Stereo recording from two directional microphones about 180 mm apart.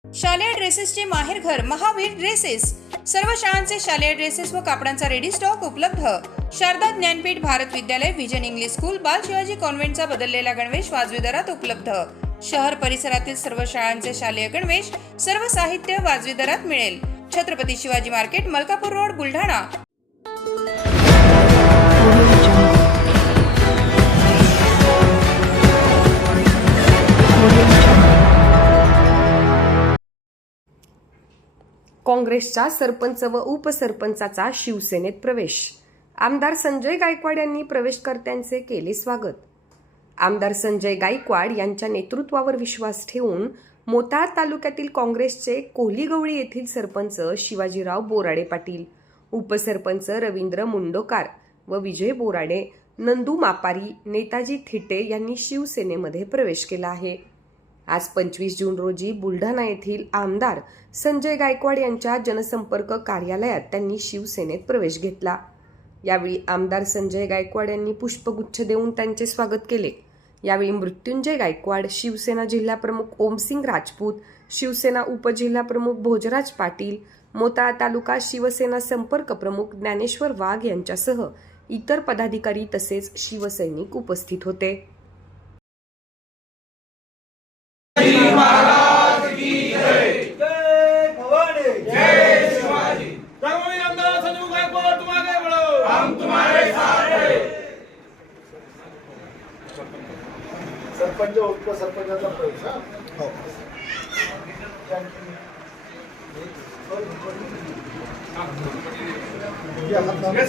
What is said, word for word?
शालेय ड्रेसेसचे माहेरघर महावीर ड्रेसेस। सर्व शाळांचे शालेय ड्रेसेस व कापडांचा रेडी स्टॉक उपलब्ध। शारदा ज्ञानपीठ भारत विद्यालय विजन इंग्लिश स्कूल बाल शिवाजी कॉन्व्हेंटचा बदललेला गणवेश वाजवी दरात उपलब्ध। शहर परिसरातील सर्व शाळांचे शालेय गणवेश सर्व साहित्य वाजवी दरात मिळेल। Chhatrapati Shivaji market, Malkapur road, Buldhana. काँग्रेसच्या सरपंच व उपसरपंचाचा शिवसेनेत प्रवेश। आमदार संजय गायकवाड यांनी प्रवेशकर्त्यांचे केले स्वागत। आमदार संजय गायकवाड यांच्या नेतृत्वावर विश्वास ठेवून मोताळा तालुक्यातील काँग्रेसचे कोहलीगवळी येथील सरपंच शिवाजीराव बोराडे पाटील, उपसरपंच रवींद्र मुंडोकार व विजय बोराडे, नंदू मापारी, नेताजी थिटे यांनी शिवसेनेमध्ये प्रवेश केला आहे। आज पंचवीस जून रोजी बुलढाणा येथील आमदार संजय गायकवाड यांच्या जनसंपर्क कार्यालयात त्यांनी शिवसेनेत प्रवेश घेतला। यावेळी आमदार संजय गायकवाड यांनी पुष्पगुच्छ देऊन त्यांचे स्वागत केले। यावेळी मृत्युंजय गायकवाड, शिवसेना जिल्हा प्रमुख ओमसिंग राजपूत, शिवसेना उपजिल्हा प्रमुख भोजराज पाटील, मोताळा तालुका शिवसेना संपर्क प्रमुख ज्ञानेश्वर वाघ यांच्यासह इतर पदाधिकारी तसेच शिवसैनिक उपस्थित होते। सरपंच उपसरपंचाचा प्रवेश हो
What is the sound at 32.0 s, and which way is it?
A woman's voice, 10° right (ahead or behind).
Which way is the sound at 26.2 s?
Centre (ahead or behind).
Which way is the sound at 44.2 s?
15° right (ahead or behind).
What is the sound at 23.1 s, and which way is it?
Music, centre (ahead or behind).